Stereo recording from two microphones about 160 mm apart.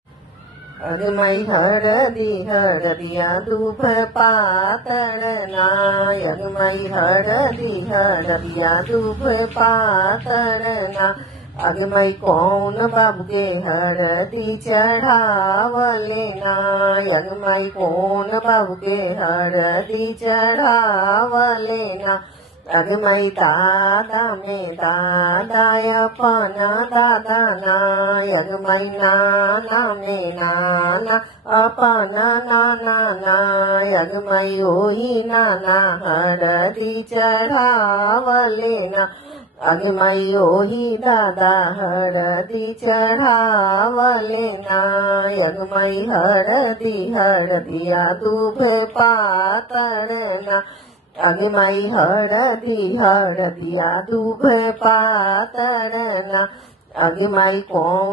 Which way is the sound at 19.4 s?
20° left (ahead or behind).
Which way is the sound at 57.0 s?
20° left (ahead or behind).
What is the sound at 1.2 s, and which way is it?
Speech, 20° left (ahead or behind).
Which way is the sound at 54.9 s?
20° left (ahead or behind).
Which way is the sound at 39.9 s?
25° left (ahead or behind).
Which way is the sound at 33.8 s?
20° left (ahead or behind).